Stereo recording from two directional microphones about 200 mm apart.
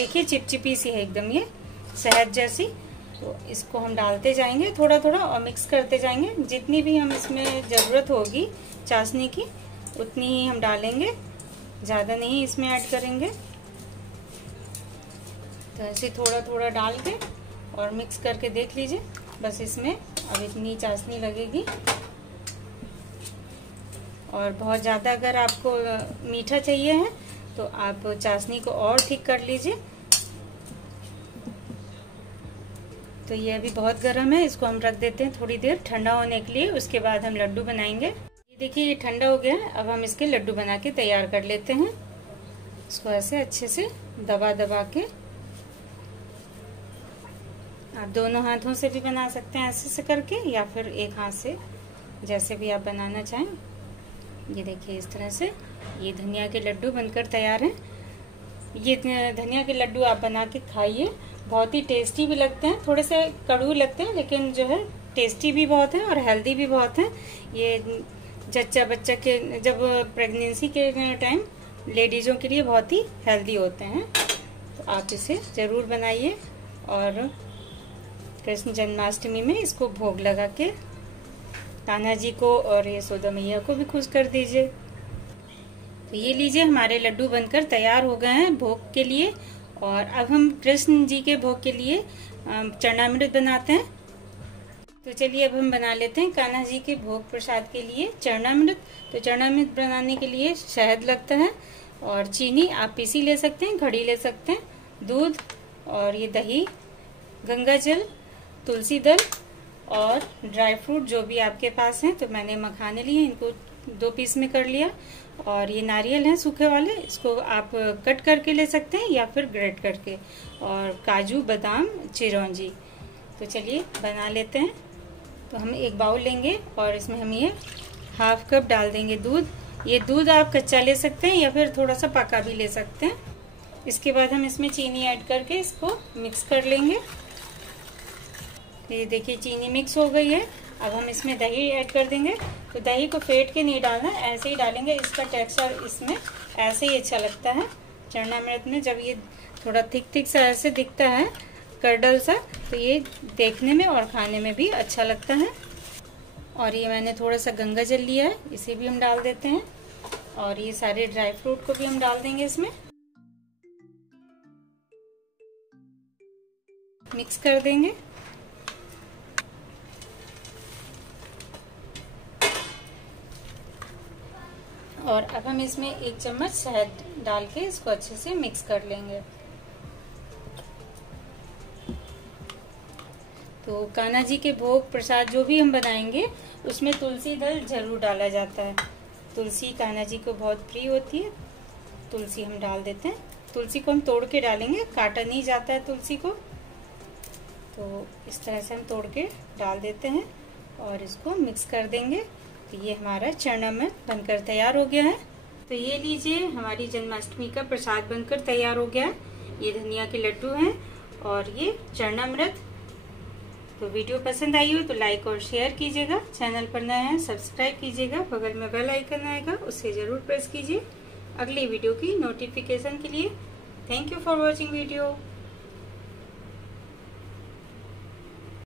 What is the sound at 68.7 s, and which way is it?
A woman's voice, 40° right (ahead or behind).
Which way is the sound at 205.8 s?
5° left (ahead or behind).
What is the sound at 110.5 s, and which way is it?
A woman's voice, 45° right (ahead or behind).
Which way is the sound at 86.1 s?
45° right (ahead or behind).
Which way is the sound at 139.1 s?
40° right (ahead or behind).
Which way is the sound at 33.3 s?
45° right (ahead or behind).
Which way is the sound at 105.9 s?
45° right (ahead or behind).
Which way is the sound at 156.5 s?
50° right (ahead or behind).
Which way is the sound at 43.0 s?
45° right (ahead or behind).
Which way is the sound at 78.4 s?
40° right (ahead or behind).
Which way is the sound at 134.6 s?
30° right (ahead or behind).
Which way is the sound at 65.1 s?
35° right (ahead or behind).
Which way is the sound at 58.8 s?
45° right (ahead or behind).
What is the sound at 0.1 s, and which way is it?
A woman's voice, 45° right (ahead or behind).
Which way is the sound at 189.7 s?
40° right (ahead or behind).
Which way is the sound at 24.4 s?
40° right (ahead or behind).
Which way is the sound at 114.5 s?
45° right (ahead or behind).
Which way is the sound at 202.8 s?
35° right (ahead or behind).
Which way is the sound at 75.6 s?
45° right (ahead or behind).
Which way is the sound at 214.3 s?
5° left (ahead or behind).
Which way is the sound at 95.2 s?
50° right (ahead or behind).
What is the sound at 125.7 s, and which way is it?
Speech, 45° right (ahead or behind).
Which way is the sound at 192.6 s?
35° right (ahead or behind).